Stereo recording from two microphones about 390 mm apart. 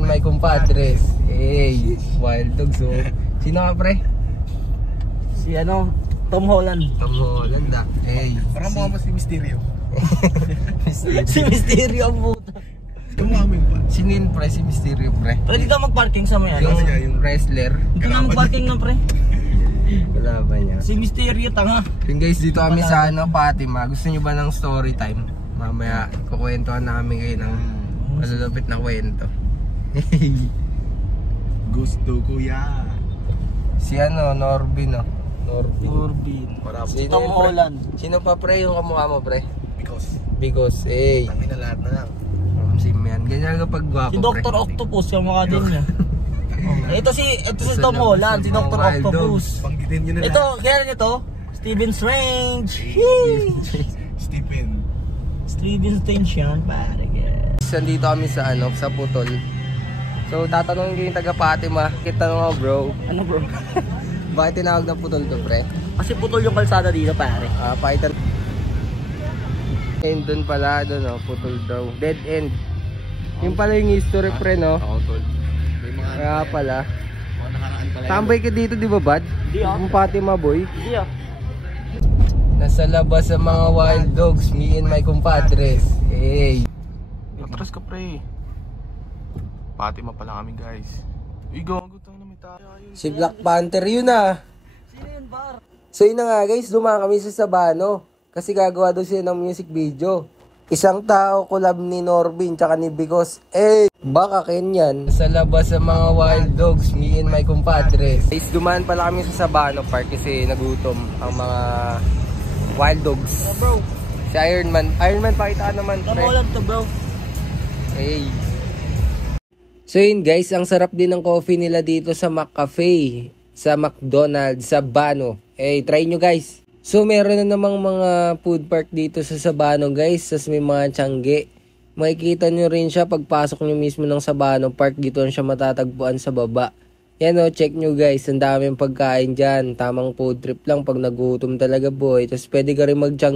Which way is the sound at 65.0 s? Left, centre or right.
Left.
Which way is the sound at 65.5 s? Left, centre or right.
Centre.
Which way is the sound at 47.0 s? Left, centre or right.
Centre.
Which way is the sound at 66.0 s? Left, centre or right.
Centre.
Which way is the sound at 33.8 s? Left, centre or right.
Centre.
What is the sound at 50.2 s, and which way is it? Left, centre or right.
Speech, centre.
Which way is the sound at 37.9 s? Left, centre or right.
Centre.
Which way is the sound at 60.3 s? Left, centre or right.
Centre.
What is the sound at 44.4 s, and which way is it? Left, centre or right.
Speech, centre.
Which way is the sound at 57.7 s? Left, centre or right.
Centre.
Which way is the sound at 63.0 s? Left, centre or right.
Centre.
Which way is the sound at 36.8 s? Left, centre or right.
Centre.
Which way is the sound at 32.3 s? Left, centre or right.
Centre.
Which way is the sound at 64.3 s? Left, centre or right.
Centre.